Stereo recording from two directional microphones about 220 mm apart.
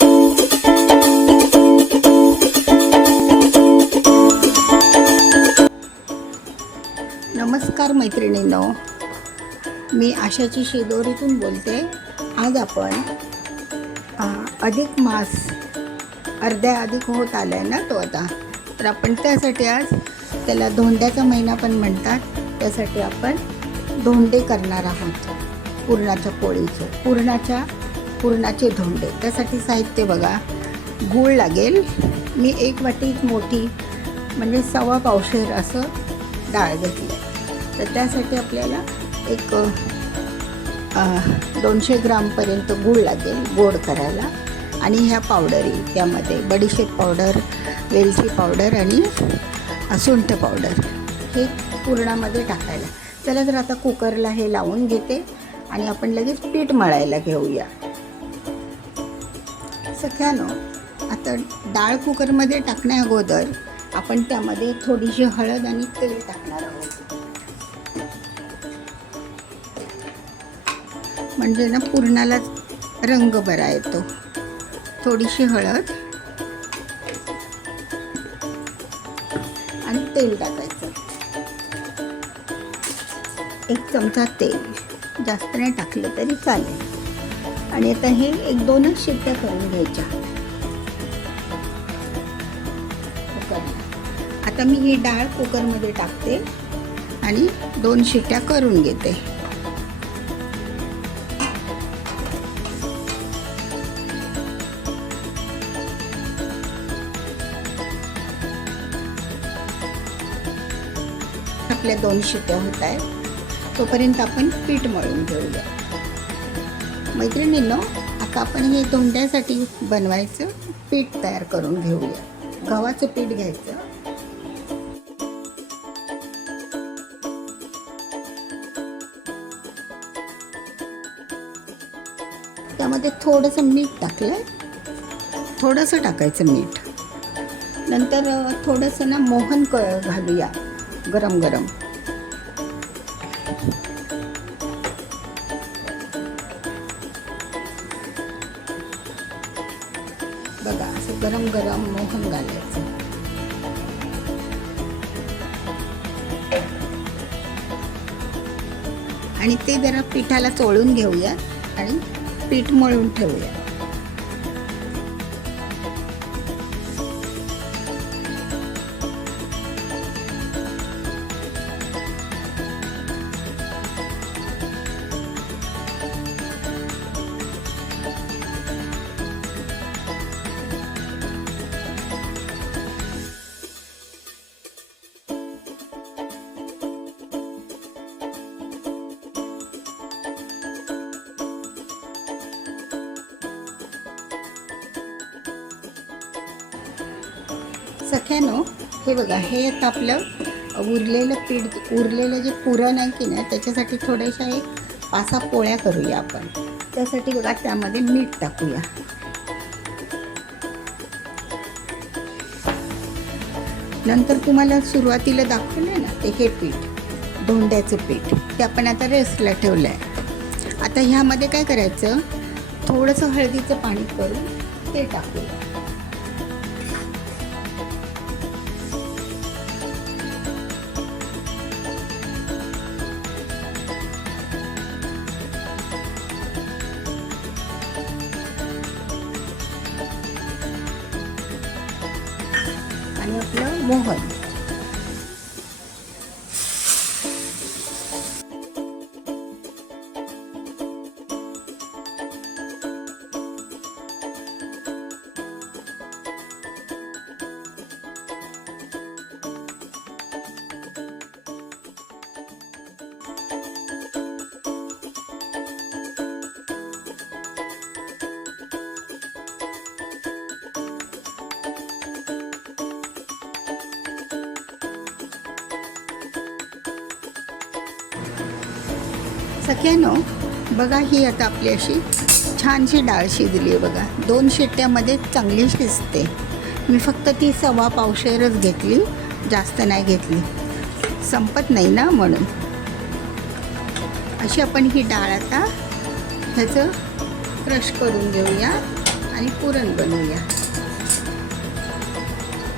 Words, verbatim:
नमस्कार मैत्रिणींनो, मी आशाची शेदोरीतून बोलते। आज आपण अधिक मास अर्ध्या अधिक होत आला आहे ना तो आता, तर आपण त्यासाठी आज त्याला धोंड्याचा महिना पण म्हणतात, त्यासाठी आपण धोंडे करणार आहोत। पुरणाच्या पोळीचे पुरणाच्या पुरणाचे धोंडे। त्यासाठी साहित्य बघा, गूळ लागेल। मी एक वाटी मोठी म्हणजे सव्वा पावशेर असं डाळ घेतली, तर त्यासाठी आपल्याला एक दोनशे ग्रामपर्यंत गूळ लागेल गोड करायला। आणि ह्या पावडरी, त्यामध्ये बडीशेप पावडर, वेलची पावडर आणि सुंठ पावडर हे पुरणामध्ये टाकायला। चला तर आता कुकरला हे लावून घेते आणि आपण लगेच पीठ मळायला घेऊया। सख्यानो, आता डाळ कुकरमध्ये टाकण्या अगोदर आपण त्यामध्ये थोडीशी हळद आणि तेल टाकणार आहोत, म्हणजे ना पुरणाला रंग बरा येतो। थोडीशी हळद आणि तेल टाकायचं, एक चमचा तेल, जास्त नाही टाकलं तरी चालेल। आणि आता हे एक दोनच शिट्ट्या करून घ्यायच्या। आता मी ही डाळ कुकरमध्ये टाकते आणि दोन शिट्ट्या करून घेते। आपल्या दोन शिट्ट्या होत आहेत, तोपर्यंत आपण पीठ मळून घेऊया। मैत्रिणींनो, आता आपण हे धोंड्यासाठी बनवायचं पीठ तयार करून घेऊया। गव्हाचं पीठ घ्यायचं, त्यामध्ये थोडंसं मीठ टाकलं, थोडंसं टाकायचं मीठ। नंतर थोडंसं ना मोहन क घालूया गरम गरम। बघा, असं गरम गरम मोहन घालायचं। आणि ते जरा पिठाला चोळून घेऊया आणि पीठ मळून ठेवूया। सख्यानो, हे बघा, हे आता आपलं उरलेलं पीठ, उरलेलं जे पुरण आहे की नाही त्याच्यासाठी थोड्याशा एक पाच सहा पोळ्या करूया आपण. त्यासाठी बघा त्यामध्ये मीठ टाकूया. नंतर तुम्हाला सुरुवातीला दाखवलं ना ते हे पीठ, धोंड्याचं पीठ, ते आपण आता रेस्टला ठेवलं आहे. आता ह्यामध्ये काय करायचं, थोडंसं हळदीचं पाणी करून ते टाकूया. आणि आपलं मोहन, सख्यानो बघा, ही आता आपली अशी छानशी डाळ शिजली आहे बघा. दोन शिट्ट्यामध्ये चांगली शिजते. मी फक्त ती सव्वा पावशेरच घेतली, जास्त नाही घेतली, संपत नाही ना म्हणून. अशी आपण ही डाळ आता ह्याचं क्रश करून घेऊया आणि पुरण बनवूया.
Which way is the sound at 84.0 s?
50° left (ahead or behind).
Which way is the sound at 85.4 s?
Centre (ahead or behind).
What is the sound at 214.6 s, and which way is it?
A woman's voice, 40° right (ahead or behind).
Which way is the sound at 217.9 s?
30° right (ahead or behind).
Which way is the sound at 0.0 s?
5° left (ahead or behind).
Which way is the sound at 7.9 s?
30° right (ahead or behind).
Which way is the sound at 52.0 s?
5° right (ahead or behind).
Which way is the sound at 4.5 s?
Centre (ahead or behind).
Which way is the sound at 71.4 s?
45° right (ahead or behind).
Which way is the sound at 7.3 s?
10° right (ahead or behind).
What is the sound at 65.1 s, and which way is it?
Music, 30° right (ahead or behind).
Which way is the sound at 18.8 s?
35° right (ahead or behind).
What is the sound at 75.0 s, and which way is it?
Speech, 50° right (ahead or behind).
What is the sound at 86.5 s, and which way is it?
Speech, 15° left (ahead or behind).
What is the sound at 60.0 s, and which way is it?
Speech, 10° right (ahead or behind).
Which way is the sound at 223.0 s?
30° right (ahead or behind).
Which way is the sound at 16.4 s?
10° right (ahead or behind).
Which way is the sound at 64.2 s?
20° right (ahead or behind).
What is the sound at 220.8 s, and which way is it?
A woman's voice, 45° right (ahead or behind).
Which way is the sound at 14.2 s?
10° right (ahead or behind).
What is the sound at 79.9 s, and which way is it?
Music, centre (ahead or behind).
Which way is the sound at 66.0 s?
15° right (ahead or behind).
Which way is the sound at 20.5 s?
20° right (ahead or behind).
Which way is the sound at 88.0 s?
20° left (ahead or behind).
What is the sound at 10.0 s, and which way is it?
Speech, 35° right (ahead or behind).